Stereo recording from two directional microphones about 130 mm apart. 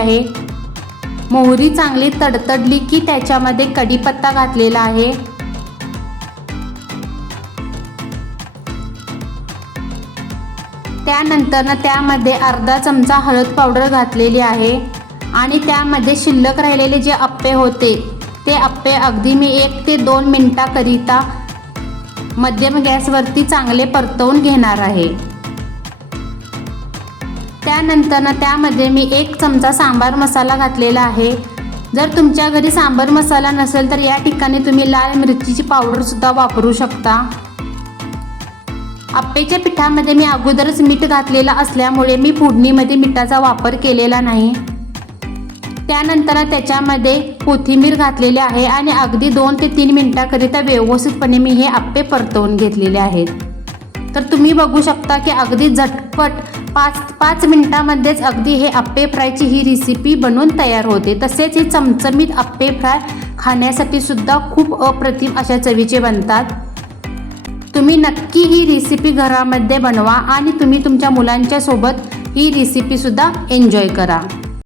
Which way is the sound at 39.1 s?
25° left (ahead or behind).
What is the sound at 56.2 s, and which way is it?
A woman's voice, 25° left (ahead or behind).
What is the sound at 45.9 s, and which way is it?
A woman's voice, 30° left (ahead or behind).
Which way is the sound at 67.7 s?
20° left (ahead or behind).